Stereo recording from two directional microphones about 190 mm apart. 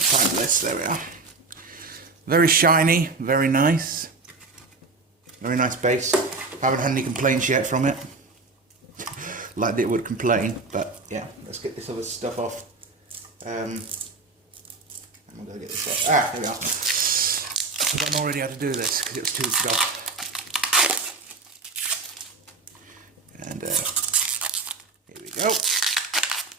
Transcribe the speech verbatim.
pointless. There we are. Very shiny, very nice. Very nice base. Haven't had any complaints yet from it. Like that it would complain, but yeah, let's get this other stuff off. Um, I'm gonna get this off. Ah, there we are. I don't already how to do this because it was toothed off. And uh, here we go.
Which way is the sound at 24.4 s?
5° right (ahead or behind).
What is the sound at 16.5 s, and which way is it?
Squish, 50° right (ahead or behind).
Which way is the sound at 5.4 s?
45° right (ahead or behind).